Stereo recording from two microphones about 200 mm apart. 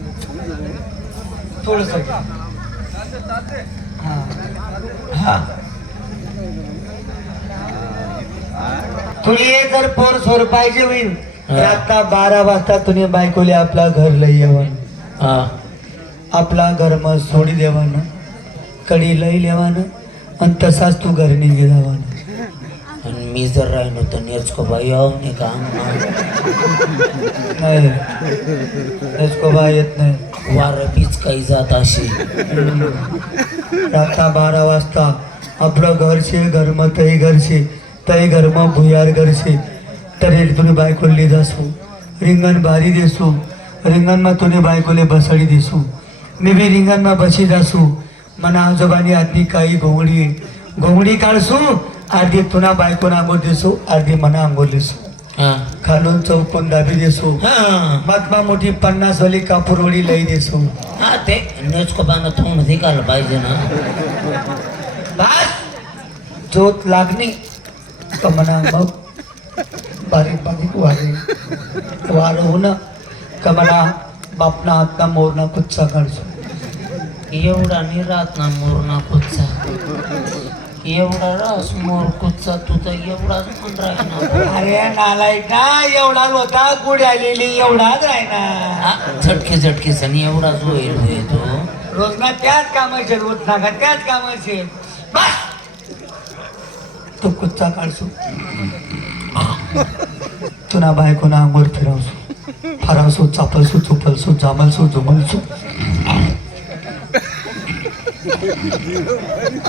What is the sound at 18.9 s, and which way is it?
A man's voice, 35° left (ahead or behind).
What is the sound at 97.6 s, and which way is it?
A man's voice, 35° left (ahead or behind).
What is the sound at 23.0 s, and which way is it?
A man's voice, 35° left (ahead or behind).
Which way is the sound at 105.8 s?
35° left (ahead or behind).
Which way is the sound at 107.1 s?
50° right (ahead or behind).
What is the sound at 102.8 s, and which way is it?
A man's voice, 35° left (ahead or behind).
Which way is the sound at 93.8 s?
35° left (ahead or behind).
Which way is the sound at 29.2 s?
35° left (ahead or behind).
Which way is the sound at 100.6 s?
35° left (ahead or behind).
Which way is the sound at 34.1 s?
35° left (ahead or behind).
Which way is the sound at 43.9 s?
30° left (ahead or behind).